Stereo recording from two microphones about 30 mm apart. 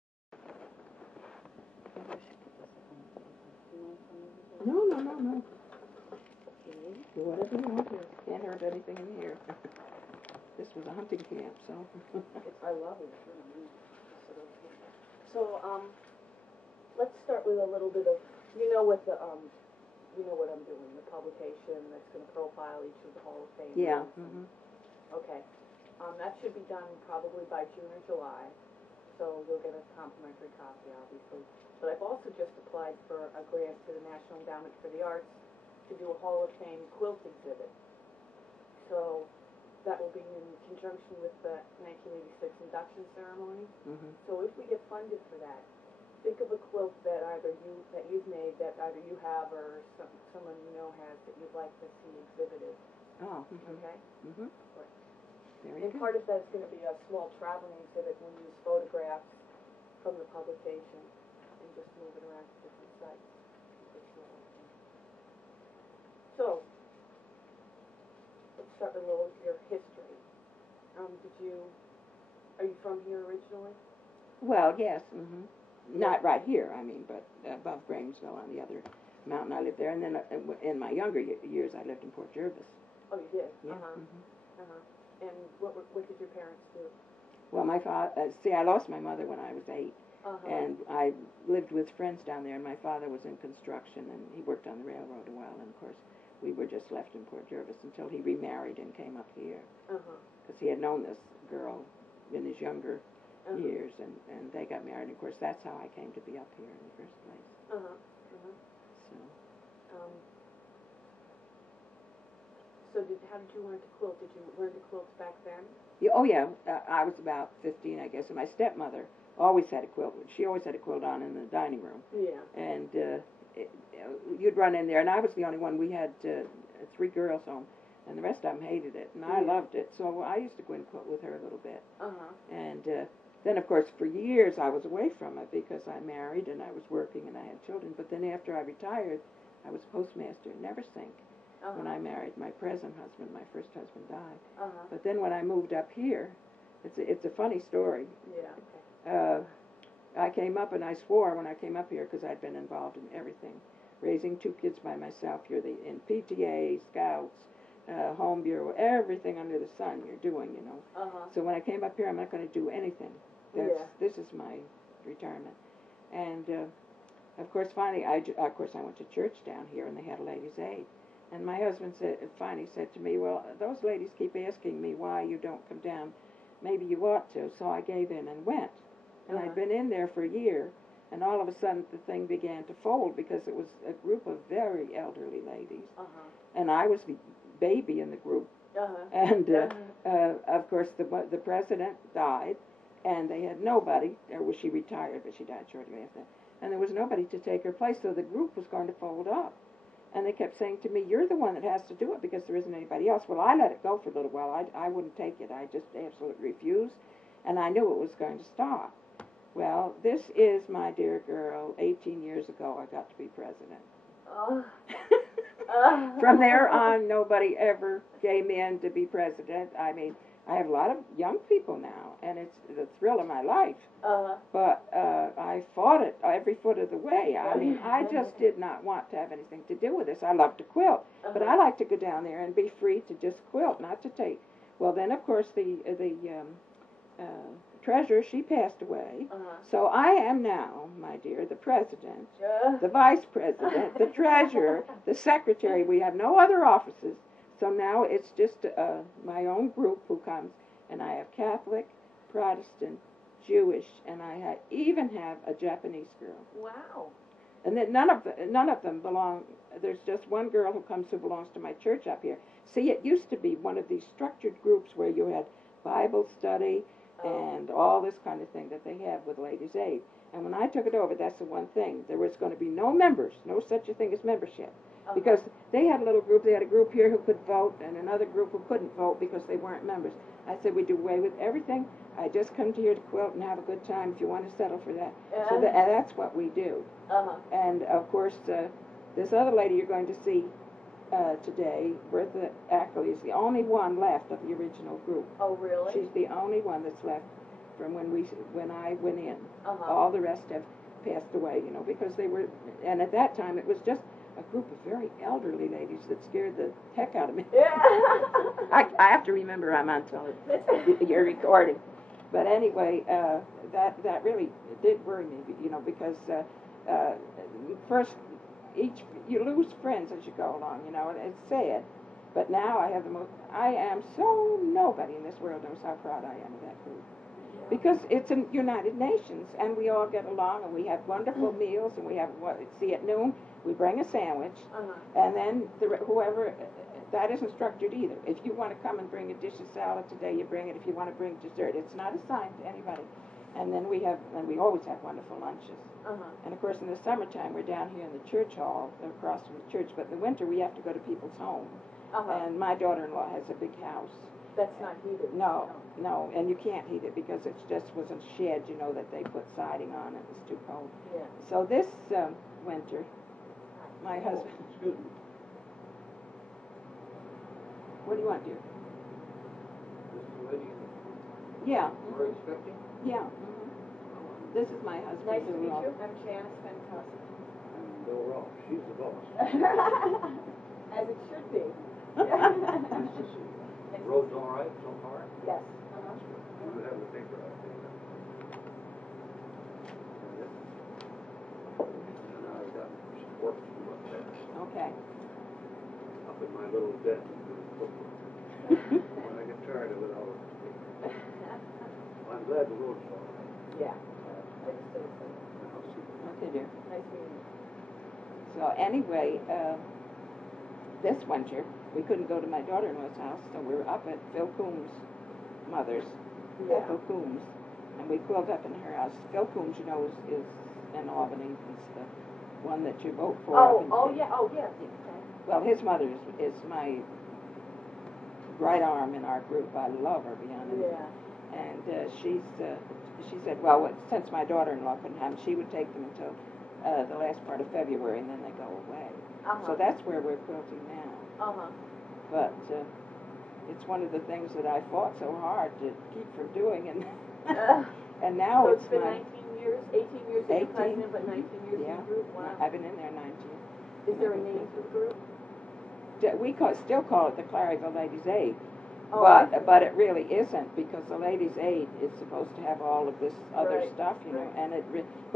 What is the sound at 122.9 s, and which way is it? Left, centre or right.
Speech, left.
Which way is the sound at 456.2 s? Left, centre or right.
Left.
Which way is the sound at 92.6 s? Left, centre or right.
Left.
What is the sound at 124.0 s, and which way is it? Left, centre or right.
A man's voice, left.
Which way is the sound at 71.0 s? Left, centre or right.
Left.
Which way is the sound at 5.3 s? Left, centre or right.
Left.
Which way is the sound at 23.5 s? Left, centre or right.
Left.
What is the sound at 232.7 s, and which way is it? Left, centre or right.
Speech, left.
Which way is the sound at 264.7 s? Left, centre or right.
Left.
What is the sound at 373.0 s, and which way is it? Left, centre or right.
Speech, left.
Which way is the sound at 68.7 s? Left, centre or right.
Left.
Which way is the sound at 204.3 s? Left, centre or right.
Left.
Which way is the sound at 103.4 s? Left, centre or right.
Left.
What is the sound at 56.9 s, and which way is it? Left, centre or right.
Speech, left.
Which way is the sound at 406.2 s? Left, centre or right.
Left.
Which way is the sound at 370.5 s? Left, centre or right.
Left.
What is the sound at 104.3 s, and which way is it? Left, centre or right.
Speech, left.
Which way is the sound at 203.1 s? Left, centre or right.
Left.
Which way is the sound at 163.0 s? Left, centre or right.
Left.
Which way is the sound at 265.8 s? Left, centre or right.
Left.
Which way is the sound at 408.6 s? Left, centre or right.
Left.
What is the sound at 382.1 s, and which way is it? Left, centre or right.
A woman's voice, left.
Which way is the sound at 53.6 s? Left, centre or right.
Left.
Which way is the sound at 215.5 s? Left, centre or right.
Left.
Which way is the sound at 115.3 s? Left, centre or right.
Left.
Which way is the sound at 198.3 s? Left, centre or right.
Left.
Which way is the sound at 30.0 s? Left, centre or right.
Left.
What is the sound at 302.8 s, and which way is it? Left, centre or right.
A woman's voice, left.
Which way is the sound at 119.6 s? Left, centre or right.
Left.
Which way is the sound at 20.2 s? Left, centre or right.
Left.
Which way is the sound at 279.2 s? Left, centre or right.
Left.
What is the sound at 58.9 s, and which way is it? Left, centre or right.
Speech, left.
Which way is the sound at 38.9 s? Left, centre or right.
Left.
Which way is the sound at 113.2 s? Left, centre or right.
Left.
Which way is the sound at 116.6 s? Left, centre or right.
Left.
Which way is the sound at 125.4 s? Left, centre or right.
Left.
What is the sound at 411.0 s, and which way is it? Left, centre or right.
Speech, left.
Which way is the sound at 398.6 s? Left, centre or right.
Left.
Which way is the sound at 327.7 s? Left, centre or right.
Left.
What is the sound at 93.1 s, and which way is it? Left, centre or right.
Speech, left.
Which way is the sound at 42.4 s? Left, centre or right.
Left.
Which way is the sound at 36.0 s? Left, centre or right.
Left.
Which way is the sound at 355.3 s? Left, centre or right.
Left.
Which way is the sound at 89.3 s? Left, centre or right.
Left.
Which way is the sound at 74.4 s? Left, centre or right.
Left.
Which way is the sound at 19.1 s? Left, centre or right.
Left.